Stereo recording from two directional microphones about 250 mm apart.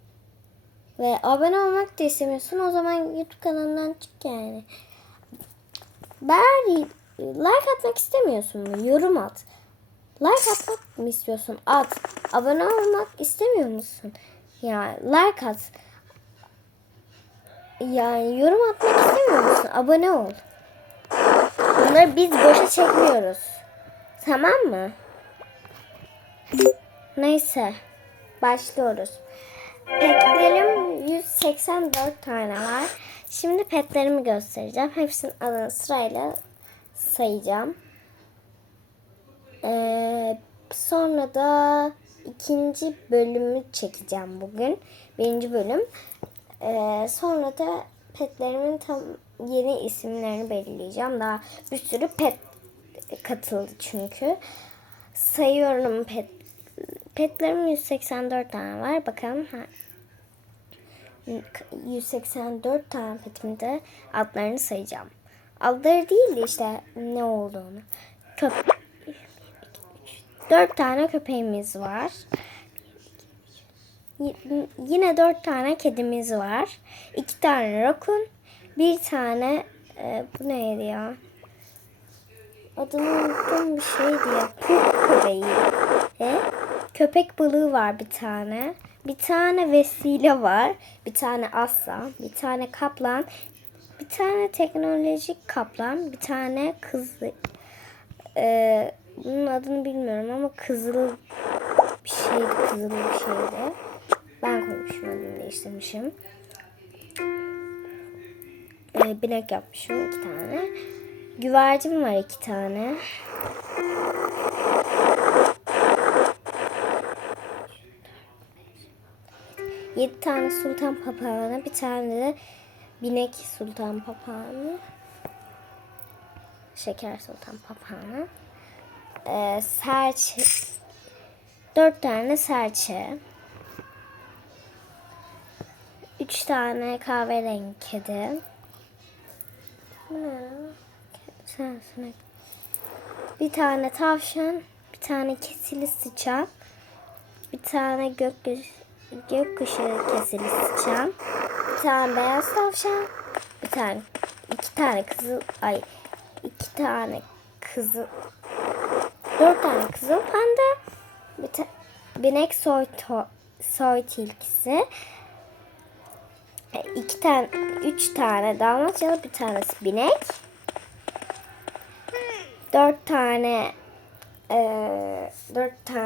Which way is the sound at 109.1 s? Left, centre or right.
Centre.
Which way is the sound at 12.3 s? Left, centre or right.
Centre.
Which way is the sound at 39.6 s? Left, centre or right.
Centre.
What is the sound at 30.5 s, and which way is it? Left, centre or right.
Child singing, centre.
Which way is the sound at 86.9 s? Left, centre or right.
Centre.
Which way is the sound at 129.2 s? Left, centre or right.
Centre.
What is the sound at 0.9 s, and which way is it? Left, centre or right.
A woman's voice, centre.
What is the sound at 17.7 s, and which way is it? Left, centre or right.
Speech, centre.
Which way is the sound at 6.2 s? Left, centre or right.
Centre.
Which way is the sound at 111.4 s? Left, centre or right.
Centre.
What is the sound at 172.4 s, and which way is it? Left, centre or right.
A child's voice, centre.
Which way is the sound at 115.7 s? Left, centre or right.
Left.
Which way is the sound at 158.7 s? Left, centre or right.
Left.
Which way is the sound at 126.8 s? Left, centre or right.
Centre.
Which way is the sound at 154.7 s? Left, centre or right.
Centre.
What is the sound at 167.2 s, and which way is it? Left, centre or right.
Speech, centre.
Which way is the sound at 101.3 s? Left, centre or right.
Left.